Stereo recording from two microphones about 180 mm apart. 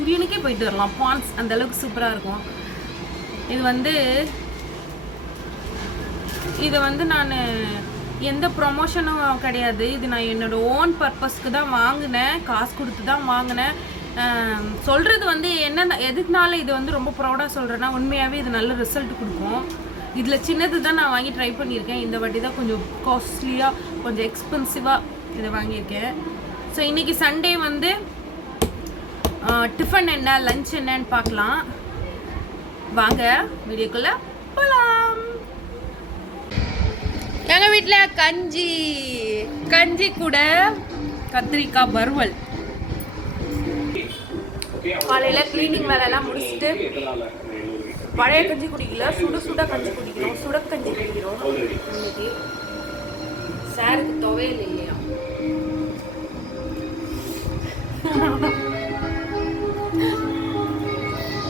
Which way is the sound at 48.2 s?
10° right (ahead or behind).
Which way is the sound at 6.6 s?
5° right (ahead or behind).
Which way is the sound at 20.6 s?
5° right (ahead or behind).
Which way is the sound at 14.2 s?
5° right (ahead or behind).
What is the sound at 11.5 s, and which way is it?
A woman's voice, 5° right (ahead or behind).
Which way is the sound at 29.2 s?
10° right (ahead or behind).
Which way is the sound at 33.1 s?
5° right (ahead or behind).